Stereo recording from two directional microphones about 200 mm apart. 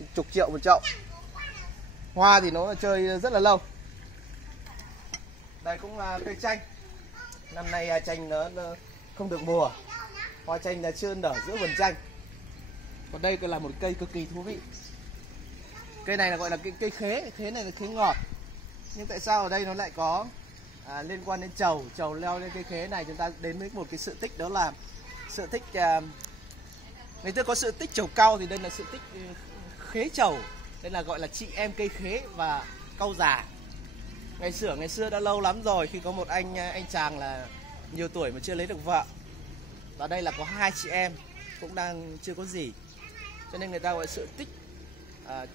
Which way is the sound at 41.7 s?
20° right (ahead or behind).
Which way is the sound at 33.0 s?
20° right (ahead or behind).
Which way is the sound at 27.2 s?
15° right (ahead or behind).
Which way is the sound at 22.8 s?
15° right (ahead or behind).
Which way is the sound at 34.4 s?
5° right (ahead or behind).